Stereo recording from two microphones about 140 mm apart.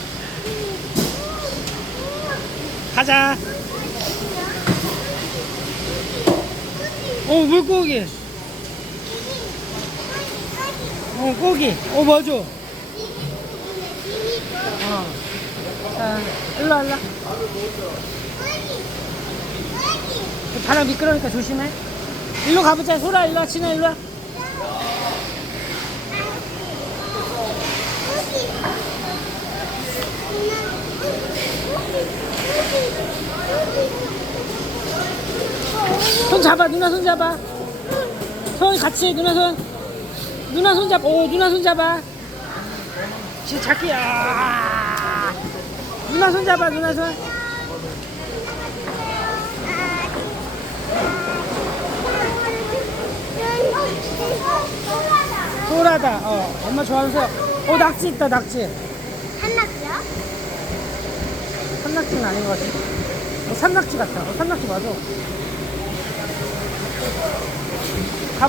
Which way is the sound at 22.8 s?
35° left (ahead or behind).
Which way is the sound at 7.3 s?
10° left (ahead or behind).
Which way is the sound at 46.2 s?
20° left (ahead or behind).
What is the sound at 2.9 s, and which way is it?
Speech, 10° left (ahead or behind).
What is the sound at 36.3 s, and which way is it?
Speech, 25° left (ahead or behind).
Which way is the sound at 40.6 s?
40° left (ahead or behind).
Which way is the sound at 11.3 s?
15° left (ahead or behind).